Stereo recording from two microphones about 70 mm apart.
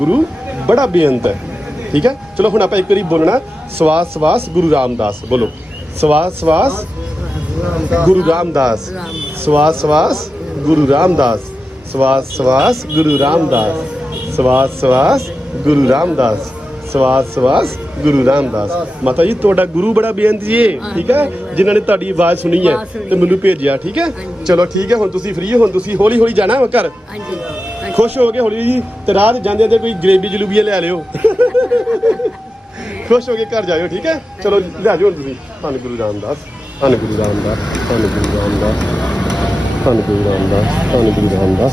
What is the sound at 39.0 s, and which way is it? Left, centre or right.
Vehicle, centre.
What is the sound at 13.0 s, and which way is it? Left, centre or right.
Speech, right.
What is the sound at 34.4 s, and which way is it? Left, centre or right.
A man's voice, right.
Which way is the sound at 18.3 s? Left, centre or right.
Centre.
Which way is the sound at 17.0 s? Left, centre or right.
Right.